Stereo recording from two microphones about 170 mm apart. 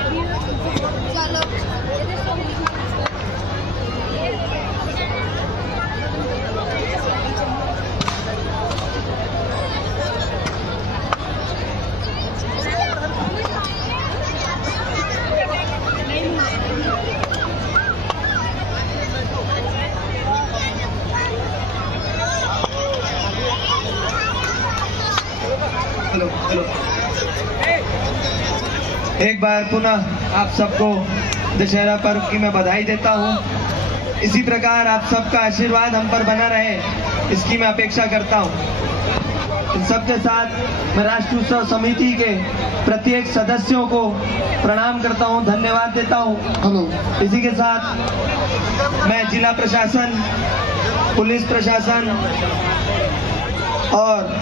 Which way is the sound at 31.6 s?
55° right (ahead or behind).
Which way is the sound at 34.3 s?
60° right (ahead or behind).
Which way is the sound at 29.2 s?
55° right (ahead or behind).